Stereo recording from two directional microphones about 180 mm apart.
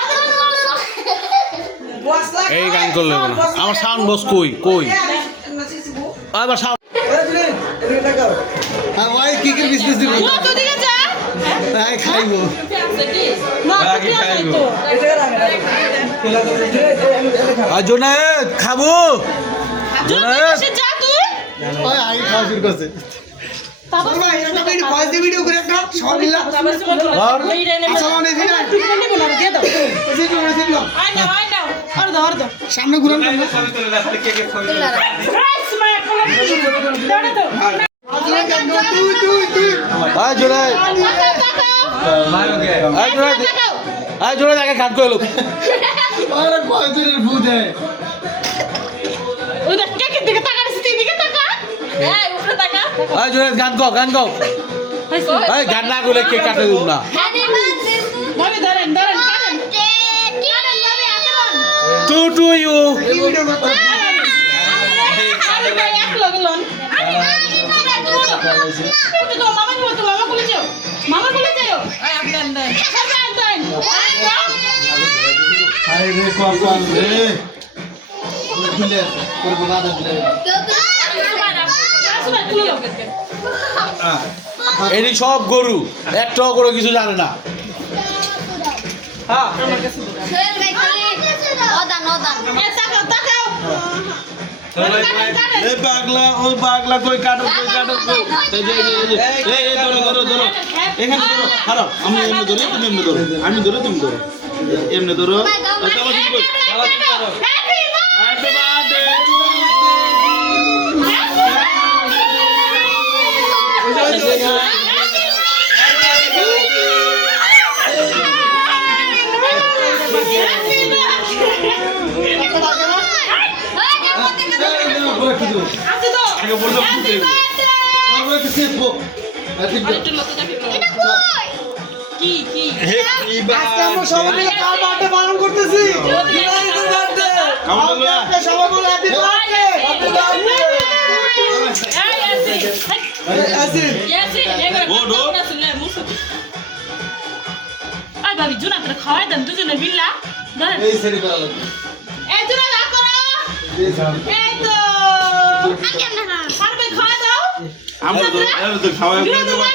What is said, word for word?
এই গান করলে না আমার সাউন্ড বক্স কই কই আবার সাউন্ড হ্যাঁ ভাই কি কি বিজনেস দিব না তো দিকে যা হ্যাঁ খাইবো না কি খাইবো আজ জোনায়েত খাবো জোনায়েত যা তুই ওই আই খাওয়া শুরু করছে বাবা ভাই এটা ভিডিও কল দিয়ে ভিডিও করে একটা সব নিলা আর আসলে নেই না টিকটকে বলা দিয়ে দাও এসে তো এসে দাও আই নাও আই নাও আর দাও আর দাও সামনে ঘুরান না ছবি তুলে দাও খালি কে কে ছবি তুলে দাও রাইস মাই দাও দাও আজরা কেন তুই তুই তুই আয় জোড়াই আয় জোড়াই আয় জোড়াই আগে কাট কইলো আরে কয় দিনের ভূত है ওই দেখ কে দিকে তাকা রে তুই দিকে তাকা এই উপরে তাকা আয় জোড়াই গান গাও গান গাও এই গান না গলে কে কাটে দিম না ভাবি ধরেন ধরেন কাটেন কাটেন ভাবি হাতে লন টু টু ইউ এই ভিডিও করতে আরে ভাই এক লগ লন আরে তুই তো মামা বল তো মামা কোলে যাও মামা কোলে যাও এই আপনি আনদেন আপনি আনদেন আরে রে কপাল রে খুলে করে বাবা দিলে এই সব গরু একটাও করে কিছু জানে না হ্যাঁ আমার কাছে সোহেল ভাই খালি ওদান ওদান এ তাকাও তাকাও এই পাগলা ওই পাগলা কই কাটো কই কাটো এই যে এই এই ধরো ধরো ধরো এখানে ধরো হারাও আমি এমনি ধরি তুমি এমনি ধরো আমি ধরো তুমি ধরো এমনি ধরো চলো শুরু করো চলো শুরু করো হ্যাপি বার্থডে টু ইউ আগে বলতো ফুটে আমরা কি সেফো আরেকটু লতা যাবে এটা কই কি কি আজকে আমরা সবাই মিলে কার বার্থডে পালন করতেছি জুনায়েদের বার্থডে আমরা সবাই বলে হ্যাপি বার্থডে হ্যাপি বার্থডে এই আসিন ইয়াসিন এবার কথা শুনলে মুসু আই ভাবি জুনায়েদের খাওয়াই দেন দুজনে বিল্লা ধরেন এই সেরি করা লাগবে এই জুনা রাখ করো এই তো আমি না পারবে খাওয়া দাও আমরা তো খাওয়া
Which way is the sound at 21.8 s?
25° left (ahead or behind).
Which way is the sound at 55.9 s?
10° left (ahead or behind).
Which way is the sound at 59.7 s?
30° left (ahead or behind).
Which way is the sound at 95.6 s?
60° left (ahead or behind).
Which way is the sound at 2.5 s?
45° left (ahead or behind).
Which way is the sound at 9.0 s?
65° left (ahead or behind).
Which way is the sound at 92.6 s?
35° right (ahead or behind).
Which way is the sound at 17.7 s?
15° left (ahead or behind).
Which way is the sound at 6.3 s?
30° left (ahead or behind).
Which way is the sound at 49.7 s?
Centre (ahead or behind).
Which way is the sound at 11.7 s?
70° left (ahead or behind).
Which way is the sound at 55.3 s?
20° left (ahead or behind).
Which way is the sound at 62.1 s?
15° left (ahead or behind).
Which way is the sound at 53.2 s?
30° left (ahead or behind).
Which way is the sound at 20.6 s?
40° left (ahead or behind).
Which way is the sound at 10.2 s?
10° left (ahead or behind).